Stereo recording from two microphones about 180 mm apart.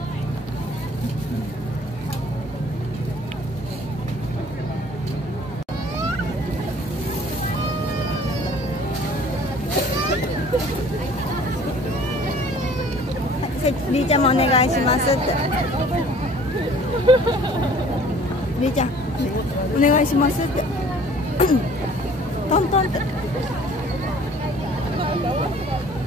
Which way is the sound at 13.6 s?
35° left (ahead or behind).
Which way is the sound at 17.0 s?
25° right (ahead or behind).